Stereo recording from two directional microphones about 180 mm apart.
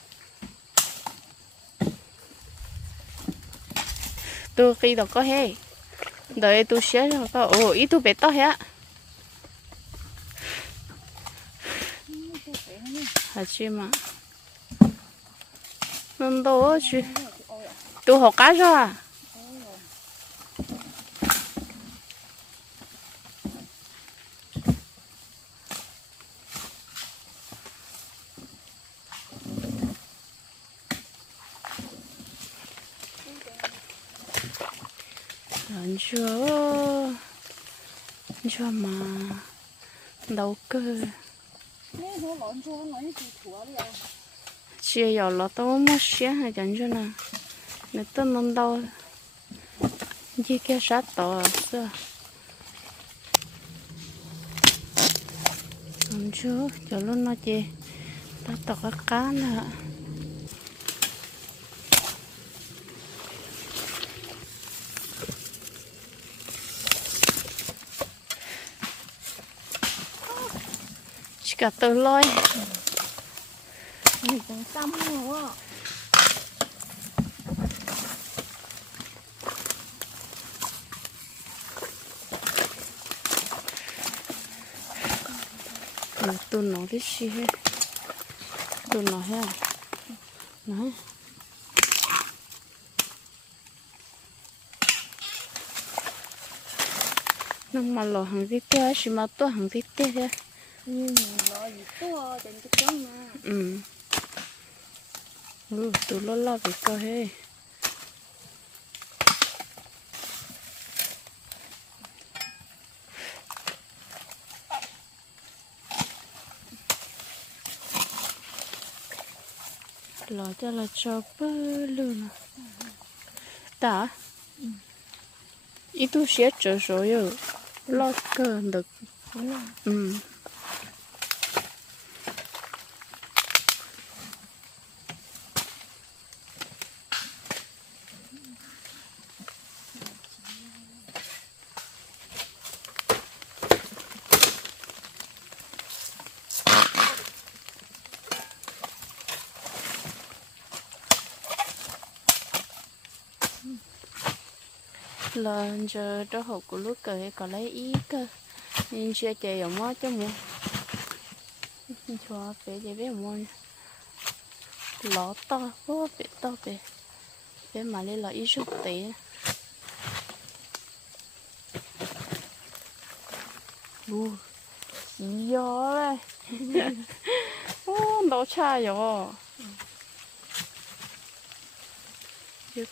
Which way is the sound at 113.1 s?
Centre (ahead or behind).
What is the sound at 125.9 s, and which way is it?
Speech, 20° right (ahead or behind).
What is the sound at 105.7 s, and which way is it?
Speech, 5° right (ahead or behind).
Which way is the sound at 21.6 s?
25° right (ahead or behind).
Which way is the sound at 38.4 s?
10° right (ahead or behind).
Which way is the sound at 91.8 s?
30° right (ahead or behind).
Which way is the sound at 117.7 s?
35° right (ahead or behind).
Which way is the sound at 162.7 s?
15° right (ahead or behind).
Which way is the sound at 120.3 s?
10° right (ahead or behind).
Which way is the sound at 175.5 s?
5° right (ahead or behind).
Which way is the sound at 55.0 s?
35° right (ahead or behind).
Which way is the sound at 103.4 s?
5° right (ahead or behind).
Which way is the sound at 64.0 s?
5° left (ahead or behind).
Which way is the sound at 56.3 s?
15° right (ahead or behind).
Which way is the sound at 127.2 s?
10° left (ahead or behind).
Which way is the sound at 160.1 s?
5° left (ahead or behind).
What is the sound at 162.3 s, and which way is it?
Speech, centre (ahead or behind).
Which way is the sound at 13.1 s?
10° right (ahead or behind).